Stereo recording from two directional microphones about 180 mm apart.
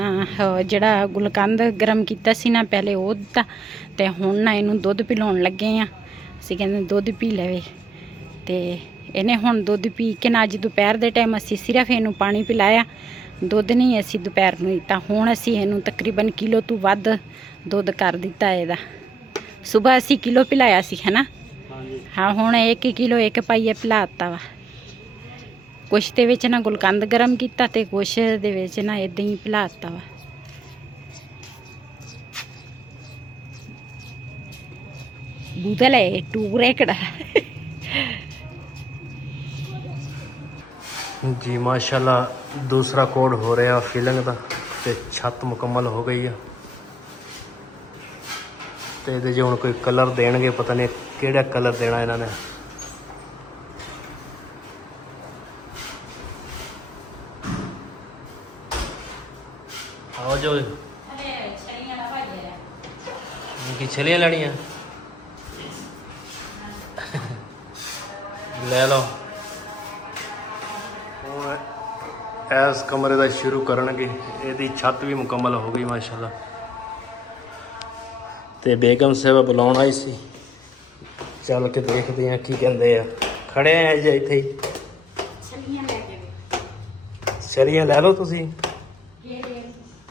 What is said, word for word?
ਜਿਹੜਾ ਗੁਲਕੰਦ ਗਰਮ ਕੀਤਾ ਸੀ ਨਾ ਪਹਿਲੇ ਉਹ ਦਿੱਤਾ ਤੇ ਹੁਣ ਨਾ ਇਹਨੂੰ ਦੁੱਧ ਪਿਲਾਉਣ ਲੱਗੇ ਆ। ਅਸੀਂ ਕਹਿੰਦੇ ਦੁੱਧ ਪੀ ਲਵੇ ਤੇ ਇਹਨੇ ਹੁਣ ਦੁੱਧ ਪੀ ਕੇ ਨਾ ਅੱਜ ਦੁਪਹਿਰ ਦੇ ਟਾਈਮ ਅਸੀਂ ਸਿਰਫ ਇਹਨੂੰ ਪਾਣੀ ਪਿਲਾਇਆ, ਦੁੱਧ ਨਹੀਂ ਅਸੀਂ ਦੁਪਹਿਰ ਨੂੰ ਦਿੱਤਾ। ਹੁਣ ਅਸੀਂ ਇਹਨੂੰ ਤਕਰੀਬਨ ਕਿਲੋ ਤੋਂ ਵੱਧ ਦੁੱਧ ਕਰ ਦਿੱਤਾ ਇਹਦਾ। ਸੁਬਾਹ ਅਸੀਂ ਕਿਲੋ ਪਿਲਾਇਆ ਸੀ ਹੈ ਨਾ, ਹਾਂ ਹੁਣ ਇੱਕ ਕਿਲੋ ਇੱਕ ਪਾਈਆ ਪਿਲਾ ਦਿੱਤਾ ਵਾ। ਕੁਛ ਦੇ ਵਿੱਚ ਨਾ ਗੁਲਕੰਦ ਗਰਮ ਕੀਤਾ ਤੇ ਕੁਛ ਦੇ ਵਿੱਚ ਨਾ ਇਦਾਂ ਹੀ ਪਿਲਾ ਦਿੱਤਾ ਵਾ। ਬੂਦਲੇ ਟੂਰੇ ਕੜਾ जी माशाल्लाह दूसरा कोड हो रहा फिलिंग का ते छत मुकम्मल हो गई है ते इहदे च हुण कोई कलर देणगे, पता नहीं किहड़ा कलर देना इन्होंने। आओ जो की छलियां लैनियां ले लो। इस कमरे का शुरू करनगे, ਇਹਦੀ छत भी मुकम्मल हो गई माशाल्लाह। ते बेगम साहब बुलाउण आई सी, चल के देखते हैं की कहते हैं। खड़े हैं जी इत्थे ही, छलियां लै के छलियां लै लो तुसीं।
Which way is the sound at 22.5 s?
Centre (ahead or behind).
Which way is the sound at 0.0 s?
Centre (ahead or behind).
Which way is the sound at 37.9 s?
Centre (ahead or behind).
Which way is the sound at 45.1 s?
15° left (ahead or behind).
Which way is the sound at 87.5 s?
15° left (ahead or behind).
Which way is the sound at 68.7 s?
Centre (ahead or behind).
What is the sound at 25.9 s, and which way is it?
Speech, centre (ahead or behind).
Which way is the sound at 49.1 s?
20° left (ahead or behind).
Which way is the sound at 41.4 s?
10° left (ahead or behind).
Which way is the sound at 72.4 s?
15° left (ahead or behind).